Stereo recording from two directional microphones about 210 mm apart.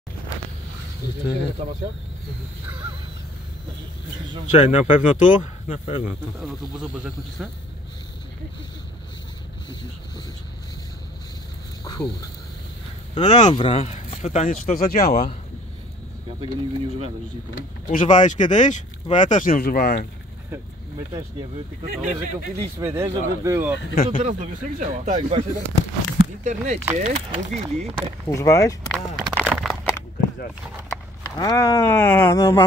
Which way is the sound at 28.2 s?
15° left (ahead or behind).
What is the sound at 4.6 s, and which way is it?
Speech, 30° left (ahead or behind).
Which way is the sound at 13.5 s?
25° left (ahead or behind).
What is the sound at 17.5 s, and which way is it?
Speech, 40° left (ahead or behind).